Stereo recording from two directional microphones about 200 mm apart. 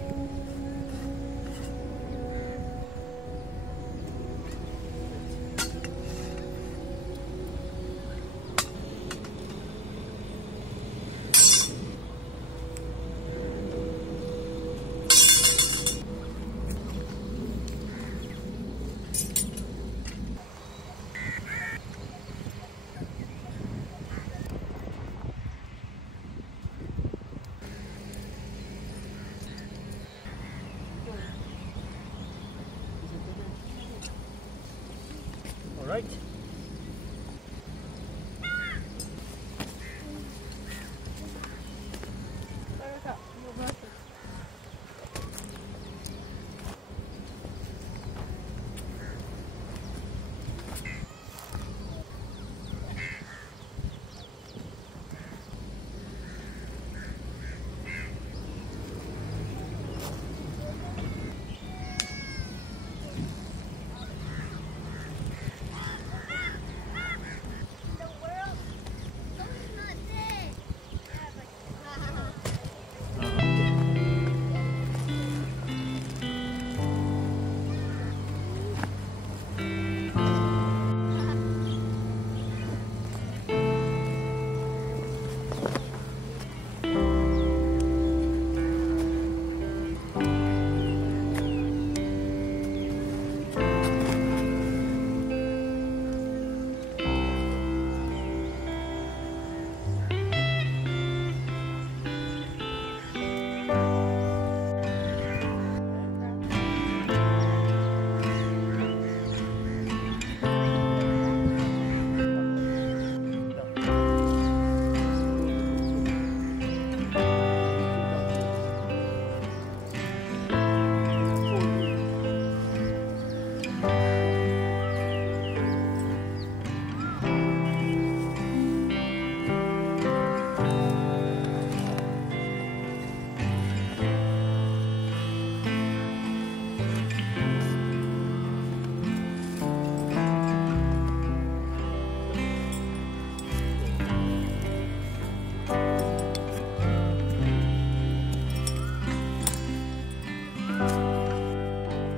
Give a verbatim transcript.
Right.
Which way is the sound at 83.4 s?
Centre (ahead or behind).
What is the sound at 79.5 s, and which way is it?
Music, centre (ahead or behind).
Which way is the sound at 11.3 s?
20° right (ahead or behind).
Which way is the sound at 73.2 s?
Centre (ahead or behind).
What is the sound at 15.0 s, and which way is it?
Music, 20° right (ahead or behind).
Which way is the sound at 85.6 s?
20° left (ahead or behind).